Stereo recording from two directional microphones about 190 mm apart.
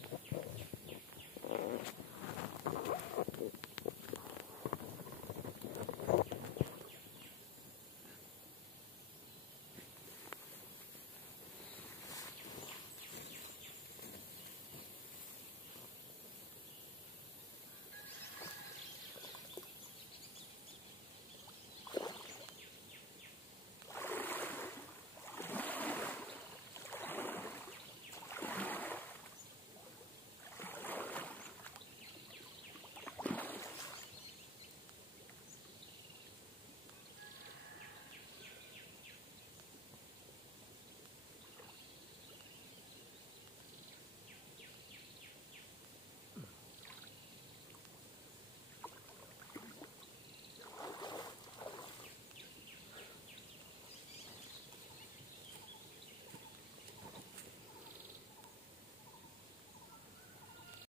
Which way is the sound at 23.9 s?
10° left (ahead or behind).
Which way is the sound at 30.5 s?
10° left (ahead or behind).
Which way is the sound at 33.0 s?
5° left (ahead or behind).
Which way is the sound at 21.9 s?
20° left (ahead or behind).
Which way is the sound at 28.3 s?
10° left (ahead or behind).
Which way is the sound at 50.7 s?
20° left (ahead or behind).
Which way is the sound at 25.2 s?
10° left (ahead or behind).